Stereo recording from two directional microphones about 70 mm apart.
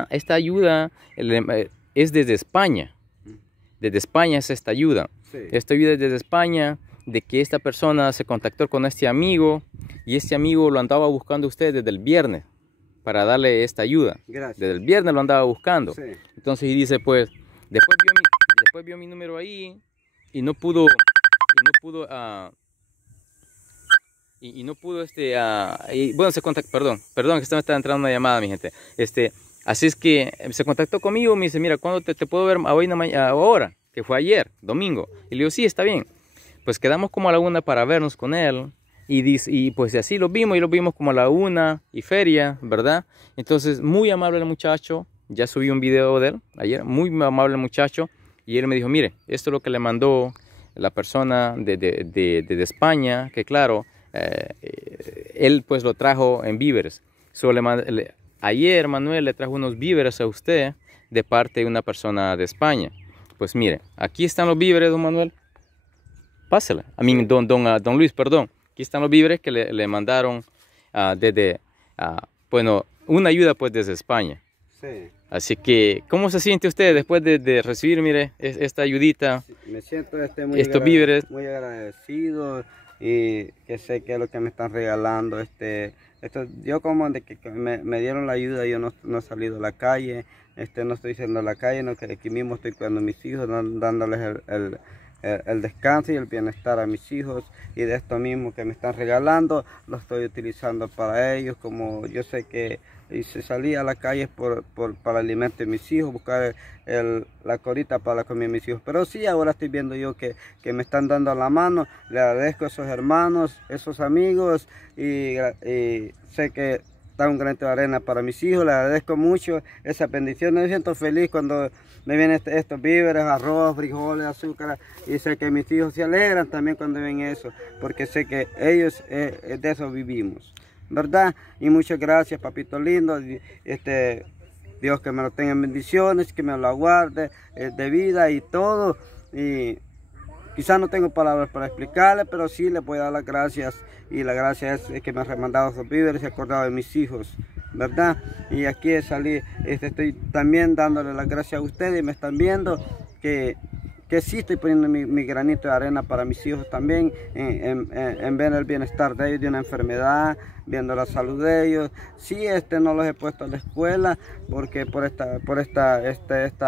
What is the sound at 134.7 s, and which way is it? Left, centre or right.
Speech, centre.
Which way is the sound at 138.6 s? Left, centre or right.
Centre.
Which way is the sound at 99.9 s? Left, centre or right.
Centre.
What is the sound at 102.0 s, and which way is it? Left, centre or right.
Speech, centre.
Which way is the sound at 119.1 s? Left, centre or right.
Centre.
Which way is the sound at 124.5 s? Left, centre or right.
Left.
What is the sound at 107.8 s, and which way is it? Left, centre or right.
Speech, centre.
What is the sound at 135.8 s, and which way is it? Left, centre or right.
Speech, centre.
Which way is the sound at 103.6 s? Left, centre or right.
Centre.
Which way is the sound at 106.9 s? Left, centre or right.
Centre.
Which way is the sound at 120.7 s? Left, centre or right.
Centre.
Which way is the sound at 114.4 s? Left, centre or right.
Centre.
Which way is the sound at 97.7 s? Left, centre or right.
Centre.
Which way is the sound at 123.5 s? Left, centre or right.
Left.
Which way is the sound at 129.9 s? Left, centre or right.
Centre.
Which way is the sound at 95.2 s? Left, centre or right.
Centre.